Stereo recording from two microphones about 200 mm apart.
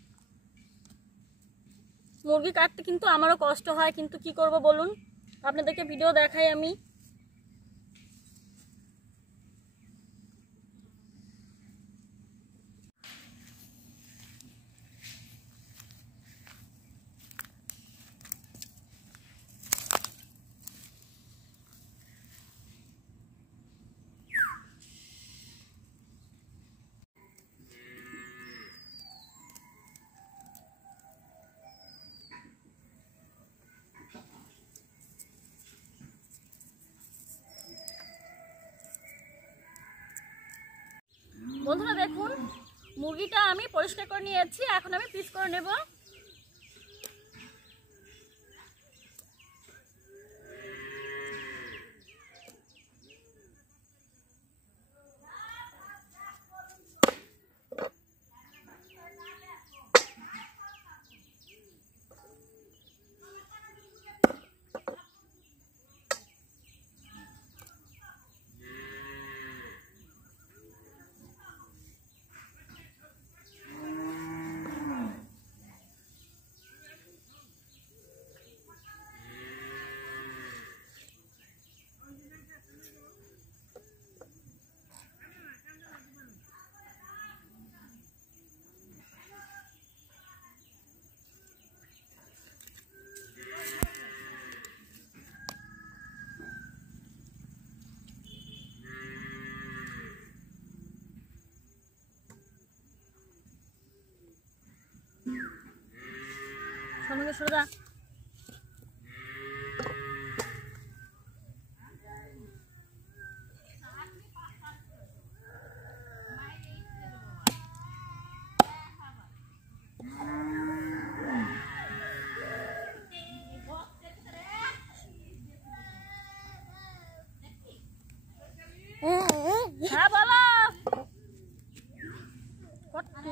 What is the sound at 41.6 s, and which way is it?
Speech, 5° right (ahead or behind).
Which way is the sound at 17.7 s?
5° right (ahead or behind).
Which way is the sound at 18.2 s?
5° right (ahead or behind).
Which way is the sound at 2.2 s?
20° right (ahead or behind).